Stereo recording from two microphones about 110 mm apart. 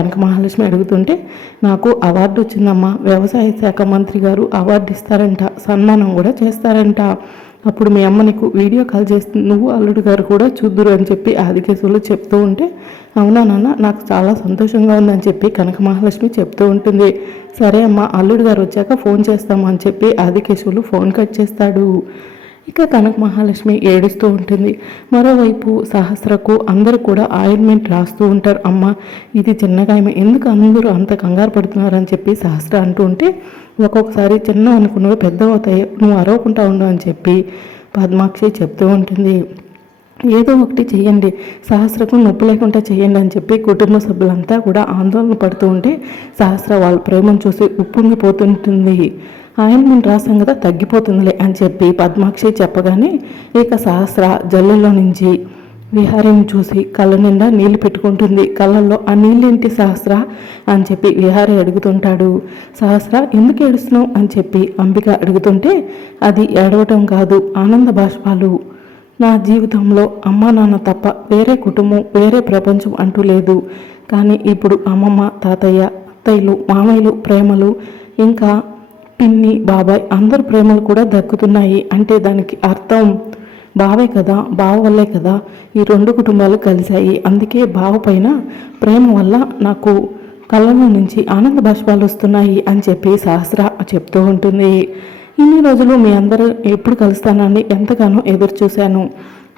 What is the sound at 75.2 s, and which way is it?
A man's voice, 35° left (ahead or behind).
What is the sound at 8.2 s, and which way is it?
Speech, 35° left (ahead or behind).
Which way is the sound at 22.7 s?
35° left (ahead or behind).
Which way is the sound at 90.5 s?
35° left (ahead or behind).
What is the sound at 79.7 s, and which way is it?
Speech, 35° left (ahead or behind).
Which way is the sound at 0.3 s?
35° left (ahead or behind).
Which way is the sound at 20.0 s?
35° left (ahead or behind).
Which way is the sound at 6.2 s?
35° left (ahead or behind).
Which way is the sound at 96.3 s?
30° left (ahead or behind).